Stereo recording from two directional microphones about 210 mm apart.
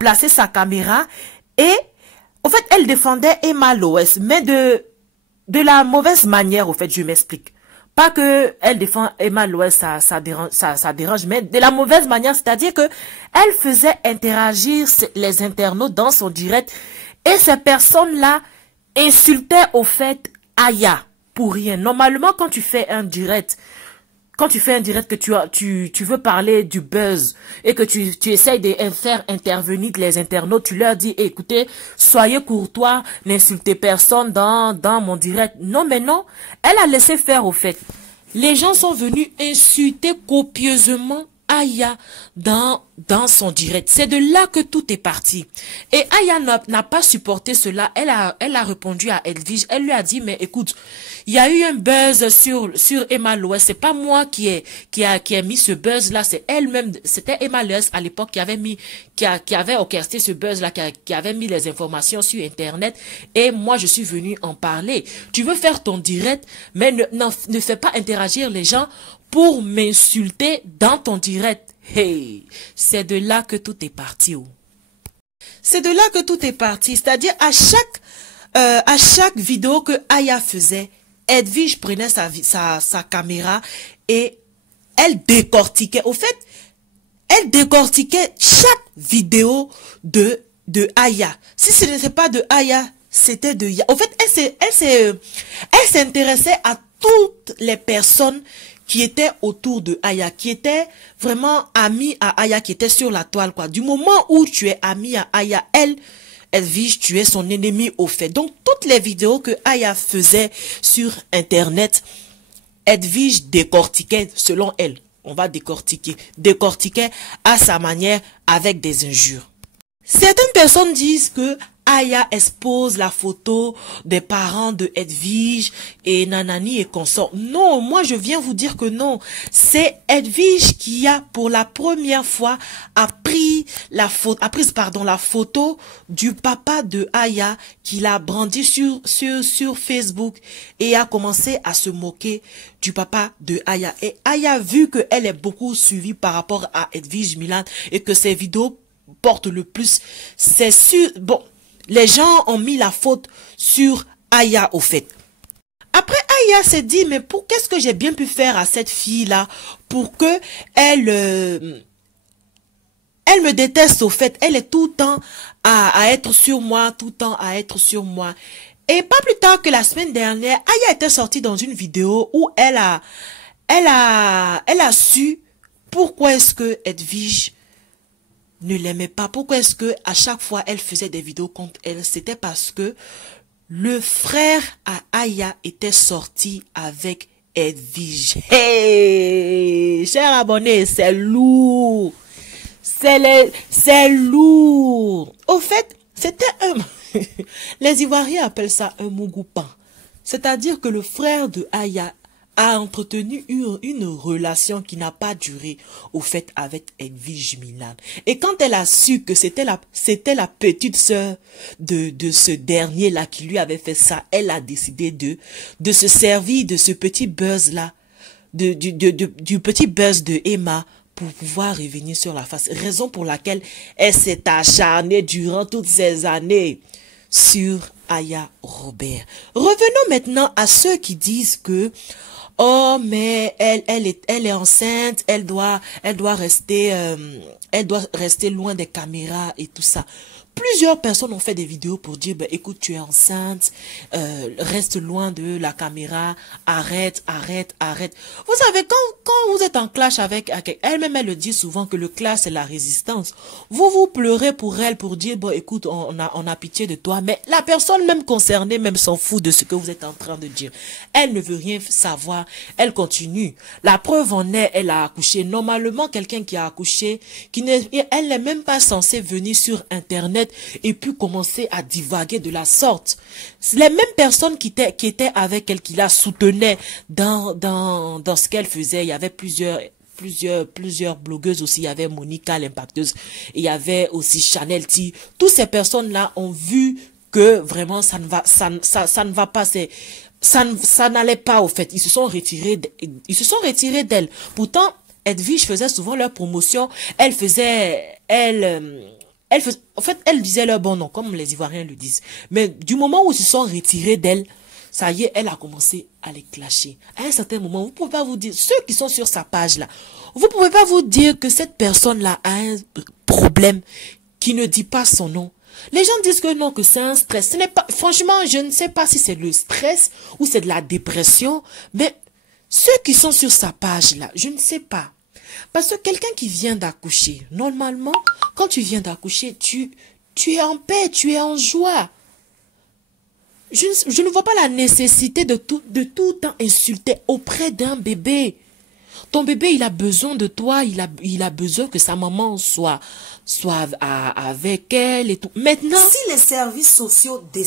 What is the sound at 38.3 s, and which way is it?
A woman's voice, 45° right (ahead or behind).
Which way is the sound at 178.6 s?
40° right (ahead or behind).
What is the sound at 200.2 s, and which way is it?
A woman's voice, 35° right (ahead or behind).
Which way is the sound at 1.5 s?
20° right (ahead or behind).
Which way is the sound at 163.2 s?
35° right (ahead or behind).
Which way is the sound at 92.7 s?
45° right (ahead or behind).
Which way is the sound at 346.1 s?
15° left (ahead or behind).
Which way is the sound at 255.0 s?
35° right (ahead or behind).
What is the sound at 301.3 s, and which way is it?
A woman's voice, 40° right (ahead or behind).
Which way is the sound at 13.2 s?
10° right (ahead or behind).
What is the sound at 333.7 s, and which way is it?
A woman's voice, 40° right (ahead or behind).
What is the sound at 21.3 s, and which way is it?
Speech, 10° right (ahead or behind).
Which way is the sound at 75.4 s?
45° right (ahead or behind).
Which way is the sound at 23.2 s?
15° right (ahead or behind).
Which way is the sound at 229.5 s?
35° right (ahead or behind).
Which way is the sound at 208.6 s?
35° right (ahead or behind).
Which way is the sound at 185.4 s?
40° right (ahead or behind).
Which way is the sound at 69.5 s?
40° right (ahead or behind).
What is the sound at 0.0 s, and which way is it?
A woman's voice, 20° right (ahead or behind).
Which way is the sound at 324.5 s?
35° right (ahead or behind).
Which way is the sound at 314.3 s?
35° right (ahead or behind).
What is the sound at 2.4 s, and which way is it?
A woman's voice, 20° right (ahead or behind).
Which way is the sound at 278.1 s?
35° right (ahead or behind).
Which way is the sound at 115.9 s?
40° right (ahead or behind).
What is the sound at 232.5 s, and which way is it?
Speech, 35° right (ahead or behind).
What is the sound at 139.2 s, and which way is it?
Speech, 35° right (ahead or behind).